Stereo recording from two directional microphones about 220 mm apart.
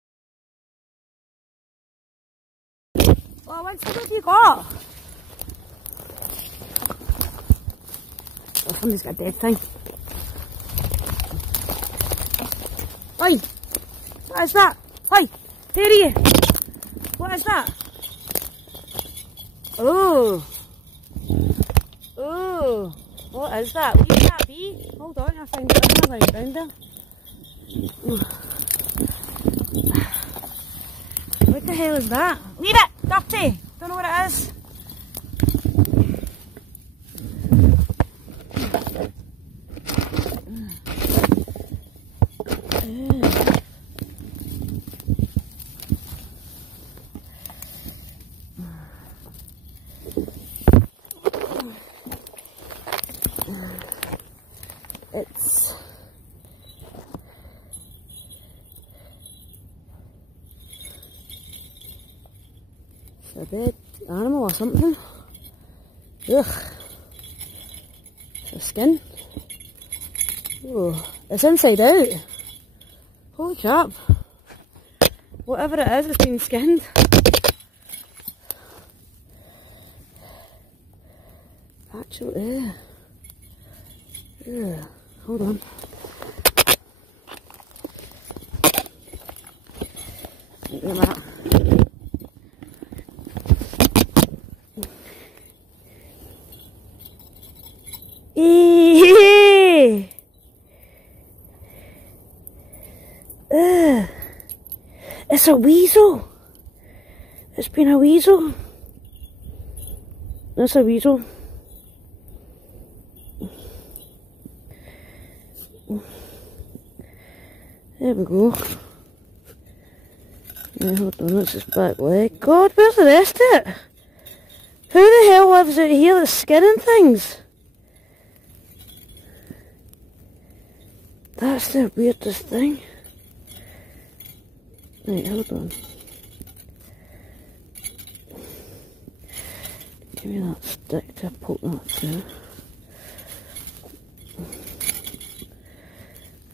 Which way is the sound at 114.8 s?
Centre (ahead or behind).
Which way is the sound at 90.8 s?
15° left (ahead or behind).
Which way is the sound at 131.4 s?
Centre (ahead or behind).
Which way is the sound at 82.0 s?
20° left (ahead or behind).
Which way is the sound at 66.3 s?
15° left (ahead or behind).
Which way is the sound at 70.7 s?
Centre (ahead or behind).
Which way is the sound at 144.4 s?
5° right (ahead or behind).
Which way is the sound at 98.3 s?
Centre (ahead or behind).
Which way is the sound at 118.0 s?
Centre (ahead or behind).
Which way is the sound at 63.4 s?
20° left (ahead or behind).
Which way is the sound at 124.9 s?
Centre (ahead or behind).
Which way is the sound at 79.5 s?
20° left (ahead or behind).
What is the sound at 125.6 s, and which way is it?
Speech, centre (ahead or behind).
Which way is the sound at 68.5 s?
20° left (ahead or behind).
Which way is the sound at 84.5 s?
10° left (ahead or behind).